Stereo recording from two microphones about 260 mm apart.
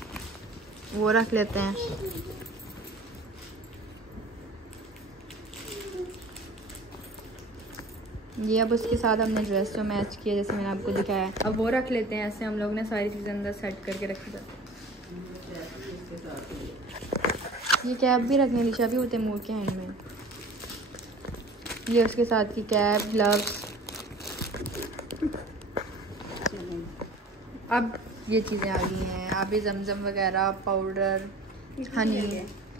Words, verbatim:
वो रख लेते हैं। ये अब उसके साथ हमने ड्रेस जो मैच किया जैसे मैंने आपको दिखाया है, अब वो रख लेते हैं। ऐसे हम लोग ने सारी चीज़ें अंदर सेट करके रखी जाती है। ये कैप भी रखने दिशा भी होते हैं मोर के हैंड में। ये उसके साथ की कैप, ग्लव्स। अब ये चीज़ें आ गई हैं, अभी जमजम वगैरह, पाउडर, हनी।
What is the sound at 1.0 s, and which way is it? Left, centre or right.
A woman's voice, centre.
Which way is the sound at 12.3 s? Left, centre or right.
Centre.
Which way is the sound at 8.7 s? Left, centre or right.
Centre.